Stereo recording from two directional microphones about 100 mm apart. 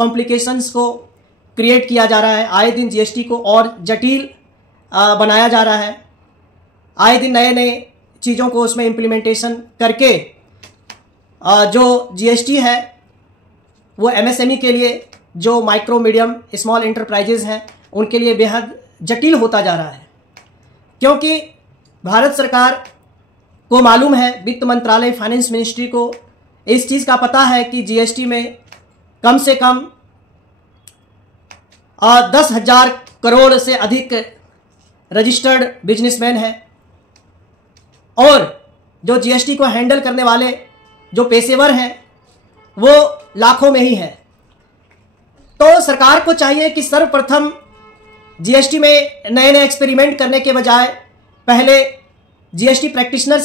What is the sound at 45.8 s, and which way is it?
Speech, 35° left (ahead or behind).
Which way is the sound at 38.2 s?
40° left (ahead or behind).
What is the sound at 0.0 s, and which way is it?
Speech, 40° left (ahead or behind).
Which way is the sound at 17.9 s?
40° left (ahead or behind).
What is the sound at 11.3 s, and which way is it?
Speech, 35° left (ahead or behind).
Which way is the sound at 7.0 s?
35° left (ahead or behind).